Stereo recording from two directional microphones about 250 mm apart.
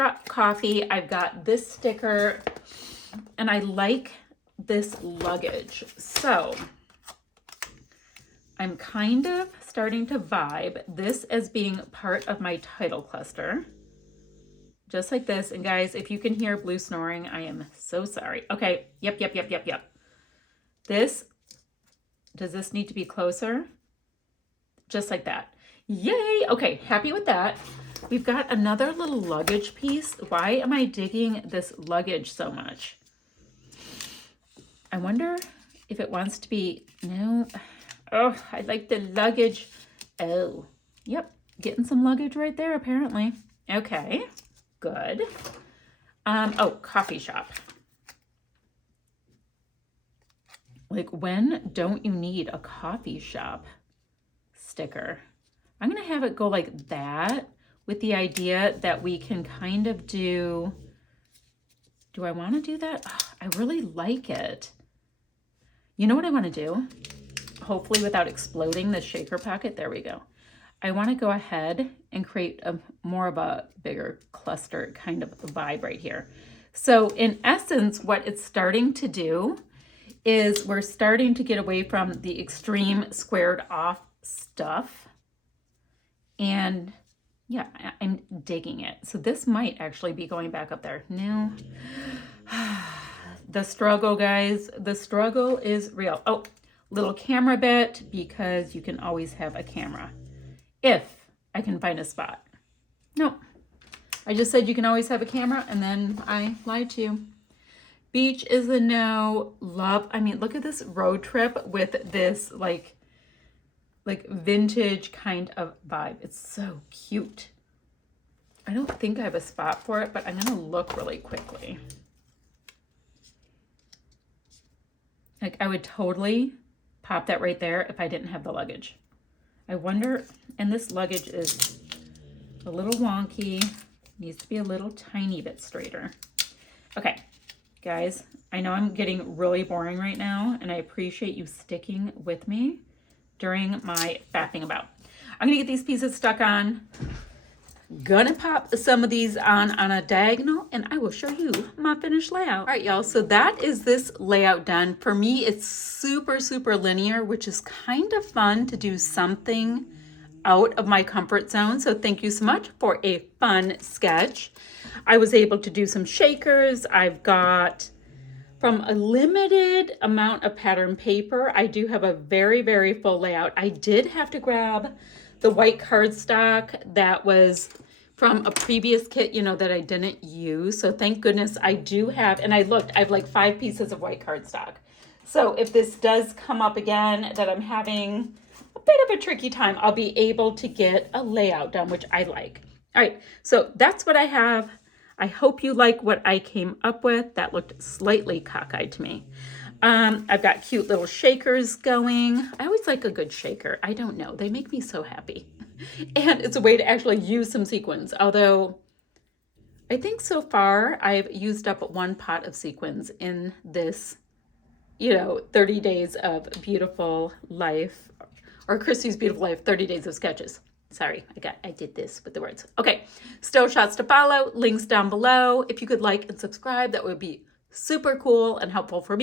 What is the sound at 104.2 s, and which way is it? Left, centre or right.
Speech, centre.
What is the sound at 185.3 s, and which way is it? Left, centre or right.
Speech, centre.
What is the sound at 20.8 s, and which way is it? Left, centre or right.
Speech, centre.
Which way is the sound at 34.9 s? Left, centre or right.
Centre.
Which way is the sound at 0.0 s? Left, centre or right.
Centre.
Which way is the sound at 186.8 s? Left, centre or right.
Centre.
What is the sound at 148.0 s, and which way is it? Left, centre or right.
Speech, centre.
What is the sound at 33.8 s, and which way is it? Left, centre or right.
Gasp, centre.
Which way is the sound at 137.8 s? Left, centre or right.
Centre.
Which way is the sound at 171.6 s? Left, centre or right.
Left.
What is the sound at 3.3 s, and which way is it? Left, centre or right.
A woman's voice, centre.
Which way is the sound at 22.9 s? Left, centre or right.
Centre.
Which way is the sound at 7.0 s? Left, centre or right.
Centre.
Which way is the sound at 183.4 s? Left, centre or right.
Centre.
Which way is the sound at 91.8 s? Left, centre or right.
Centre.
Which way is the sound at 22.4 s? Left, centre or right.
Centre.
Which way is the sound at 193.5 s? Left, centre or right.
Centre.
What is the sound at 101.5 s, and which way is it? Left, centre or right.
Speech, centre.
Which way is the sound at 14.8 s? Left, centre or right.
Centre.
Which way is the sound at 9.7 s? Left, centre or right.
Centre.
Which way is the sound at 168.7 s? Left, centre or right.
Left.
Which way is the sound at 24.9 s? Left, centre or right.
Centre.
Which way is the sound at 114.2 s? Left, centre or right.
Centre.